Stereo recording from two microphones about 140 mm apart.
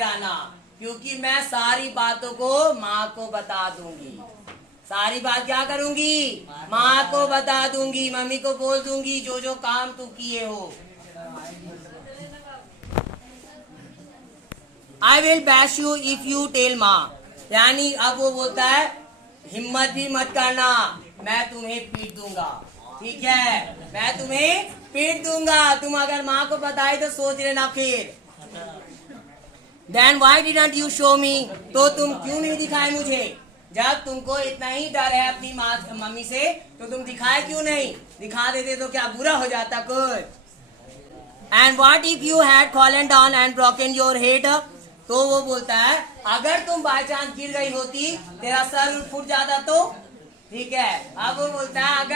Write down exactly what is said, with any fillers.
जाना, क्योंकि मैं सारी बातों को माँ को बता दूंगी। सारी बात क्या करूंगी? माँ को बता दूंगी, मम्मी को बोल दूंगी जो जो काम तू किए हो। I will bash you if you tell माँ, यानी अब वो बोलता है हिम्मत भी मत करना, मैं तुम्हें पीट दूंगा। ठीक है, मैं तुम्हें पीट दूंगा, तुम अगर माँ को बताए तो सोच लेना फिर। Then why didn't you show me? तो तुम क्यों नहीं दिखाए मुझे? जब तुमको इतना ही डर है अपनी माँ मम्मी से तो तुम दिखाए क्यों नहीं? दिखा देते तो क्या बुरा हो जाता कुछ? And what if you had fallen down and broken your head? तो वो बोलता है अगर तुम बाय चांस गिर गई होती, तेरा सर फूट जाता तो? ठीक है, अब वो बोलता है अगर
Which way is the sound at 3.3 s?
15° right (ahead or behind).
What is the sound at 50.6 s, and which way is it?
A man's voice, 10° left (ahead or behind).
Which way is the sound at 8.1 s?
20° right (ahead or behind).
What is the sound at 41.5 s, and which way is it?
A woman's voice, 30° right (ahead or behind).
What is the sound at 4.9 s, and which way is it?
Speech, 5° right (ahead or behind).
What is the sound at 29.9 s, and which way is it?
Speech, 30° right (ahead or behind).